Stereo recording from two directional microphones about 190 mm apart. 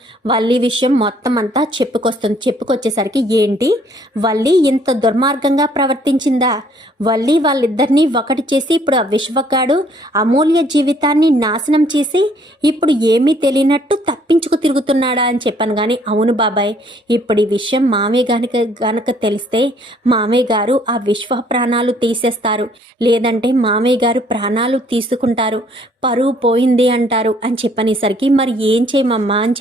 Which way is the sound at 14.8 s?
25° right (ahead or behind).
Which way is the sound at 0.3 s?
25° right (ahead or behind).